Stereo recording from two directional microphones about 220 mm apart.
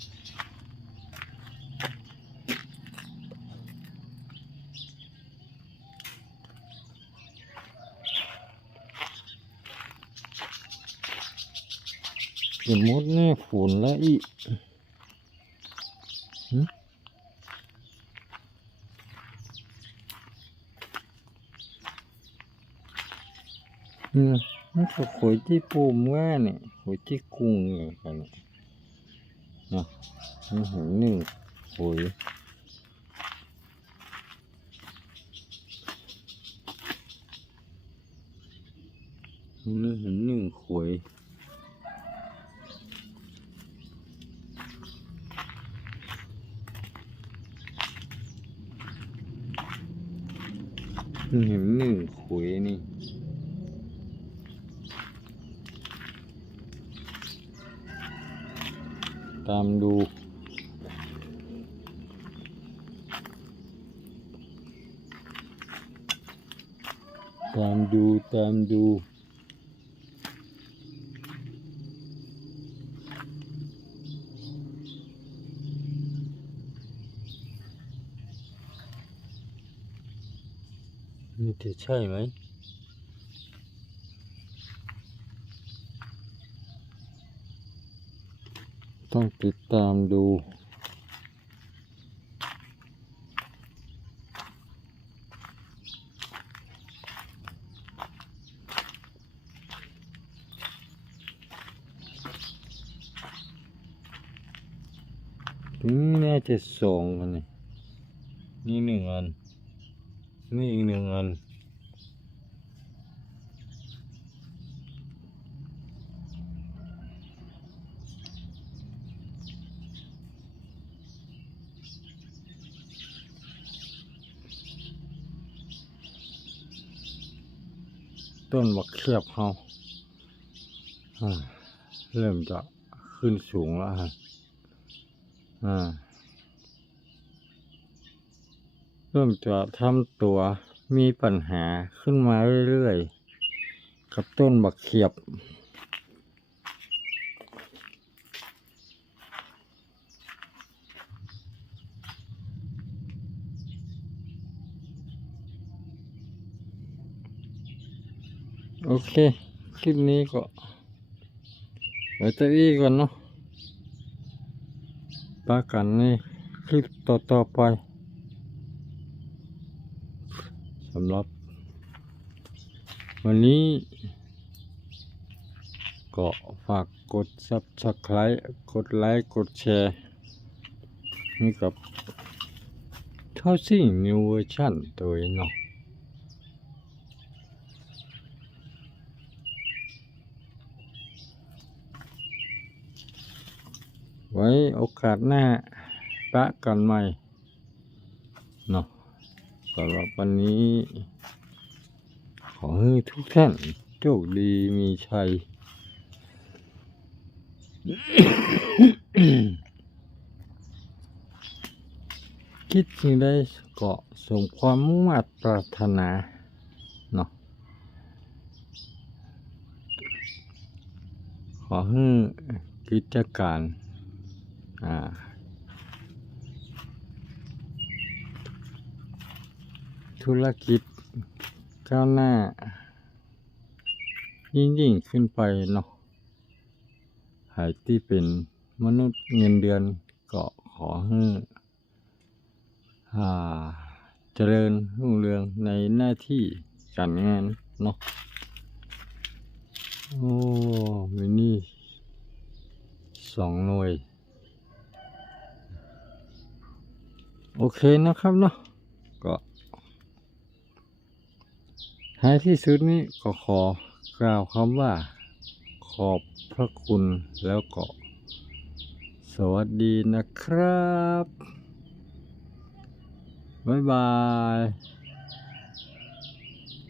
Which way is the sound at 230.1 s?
15° left (ahead or behind).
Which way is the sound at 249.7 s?
5° left (ahead or behind).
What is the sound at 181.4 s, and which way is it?
Speech, 15° right (ahead or behind).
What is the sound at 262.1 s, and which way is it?
Speech, 20° right (ahead or behind).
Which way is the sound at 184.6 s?
5° right (ahead or behind).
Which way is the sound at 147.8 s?
5° left (ahead or behind).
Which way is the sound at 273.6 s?
Centre (ahead or behind).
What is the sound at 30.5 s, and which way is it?
Speech, 15° right (ahead or behind).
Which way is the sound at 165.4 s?
5° left (ahead or behind).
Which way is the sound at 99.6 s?
Centre (ahead or behind).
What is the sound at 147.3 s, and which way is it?
Rodents, 5° right (ahead or behind).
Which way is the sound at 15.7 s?
Centre (ahead or behind).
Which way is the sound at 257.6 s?
Centre (ahead or behind).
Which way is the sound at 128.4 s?
Centre (ahead or behind).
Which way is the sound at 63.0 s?
5° right (ahead or behind).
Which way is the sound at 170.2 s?
5° right (ahead or behind).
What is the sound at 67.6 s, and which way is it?
Speech, 20° right (ahead or behind).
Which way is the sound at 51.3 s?
10° right (ahead or behind).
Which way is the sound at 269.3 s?
5° left (ahead or behind).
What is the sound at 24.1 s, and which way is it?
Speech, 20° right (ahead or behind).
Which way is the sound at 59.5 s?
25° right (ahead or behind).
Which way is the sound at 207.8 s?
20° left (ahead or behind).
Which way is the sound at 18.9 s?
5° left (ahead or behind).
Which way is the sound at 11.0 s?
5° left (ahead or behind).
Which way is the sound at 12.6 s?
35° right (ahead or behind).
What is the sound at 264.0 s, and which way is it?
Speech, 5° left (ahead or behind).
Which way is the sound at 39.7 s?
10° right (ahead or behind).